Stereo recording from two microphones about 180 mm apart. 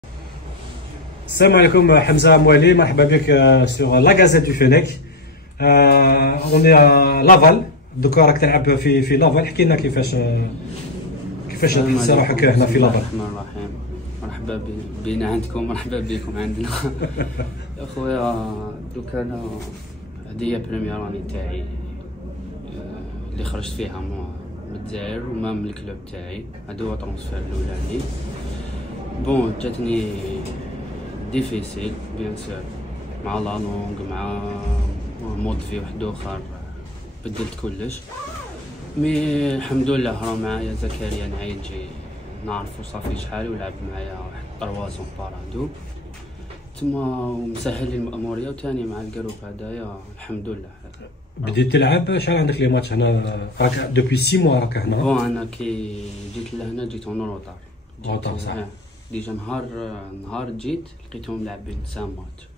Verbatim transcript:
السلام عليكم حمزة موالي, مرحبا بك sur la Gazette du Fennec. On est à Laval, دوكا راك تلعب في في لافال. حكي لنا كيفاش كيفاش تحس روحك هنا في لافال. الرحمن الرحيم, مرحبا بينا عندكم, مرحبا بكم عندنا. يا خويا دوكا انا هذه هي بريمير اني تاعي اللي خرجت فيها من الجزائر وما من الكلوب تاعي, هادو هو ترونسفير الاولاني. بون جاتني ديفيسيل بيان سور مع لا لونغ مع مود في واحد اخر, بدلت كلش. مي الحمد لله راه معايا زكريا نعيجي نعرفو صافي شحال, ولعب معايا واحد طروازون بارادو تما ومسهل لي المأمورية. وثاني مع الجروب هدايا الحمد لله. بديت تلعب شحال عندك لي ماتش هنا؟ راك دوبوي سي موا راك هنا. بون انا كي جيت لهنا جيت اون روطار روطار صح. ديجا نهار نهار جيت لقيتهم لاعبين تسعة ماتش.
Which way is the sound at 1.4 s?
70° left (ahead or behind).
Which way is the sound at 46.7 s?
10° left (ahead or behind).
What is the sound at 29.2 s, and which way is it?
Speech, 5° left (ahead or behind).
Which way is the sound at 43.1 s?
5° left (ahead or behind).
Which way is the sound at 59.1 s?
5° left (ahead or behind).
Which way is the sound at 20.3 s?
5° left (ahead or behind).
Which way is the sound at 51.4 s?
70° left (ahead or behind).